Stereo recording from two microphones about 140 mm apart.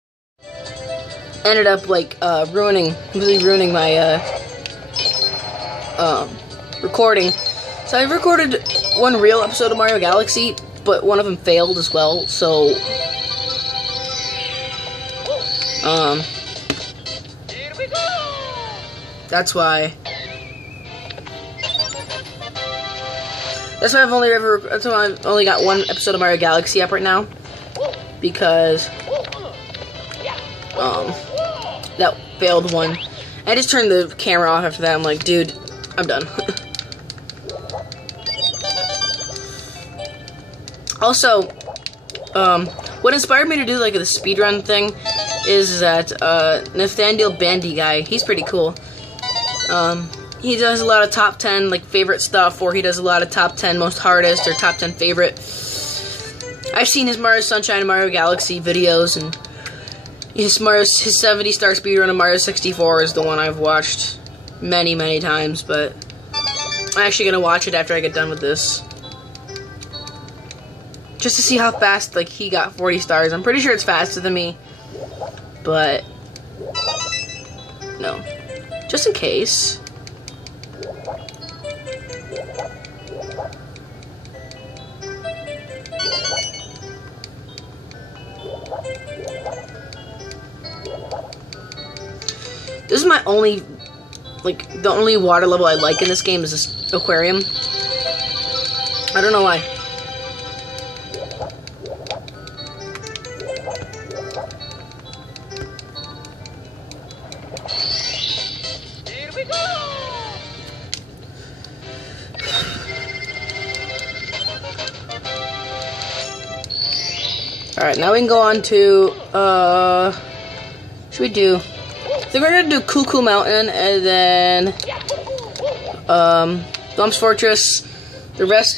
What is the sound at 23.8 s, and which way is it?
Speech, 15° left (ahead or behind).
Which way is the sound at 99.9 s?
45° left (ahead or behind).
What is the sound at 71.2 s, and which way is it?
A woman's voice, 10° left (ahead or behind).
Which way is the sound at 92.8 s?
10° left (ahead or behind).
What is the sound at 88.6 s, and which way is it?
Music, centre (ahead or behind).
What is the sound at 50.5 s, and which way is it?
Speech, 10° left (ahead or behind).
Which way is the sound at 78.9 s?
10° left (ahead or behind).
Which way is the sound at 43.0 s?
10° left (ahead or behind).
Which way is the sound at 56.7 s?
10° left (ahead or behind).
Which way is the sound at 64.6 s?
10° left (ahead or behind).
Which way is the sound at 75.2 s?
10° left (ahead or behind).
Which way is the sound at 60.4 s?
10° left (ahead or behind).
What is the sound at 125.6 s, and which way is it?
Music, centre (ahead or behind).